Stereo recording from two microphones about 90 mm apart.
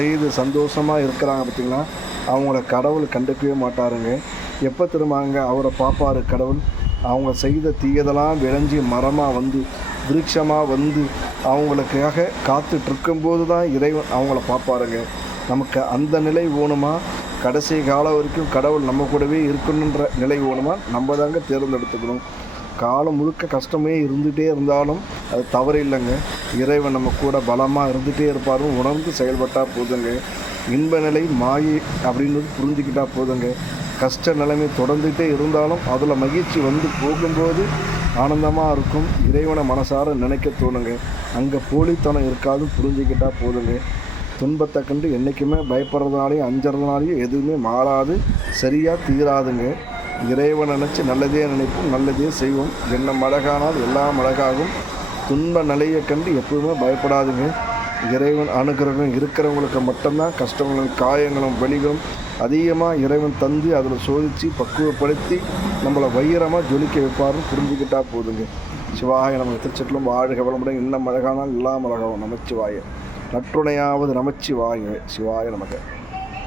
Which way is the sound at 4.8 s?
10° left (ahead or behind).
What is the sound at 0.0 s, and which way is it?
Speech, 15° left (ahead or behind).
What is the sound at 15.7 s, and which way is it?
Speech, 15° left (ahead or behind).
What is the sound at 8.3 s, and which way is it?
Speech, 10° left (ahead or behind).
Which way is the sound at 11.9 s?
15° left (ahead or behind).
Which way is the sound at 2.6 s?
15° left (ahead or behind).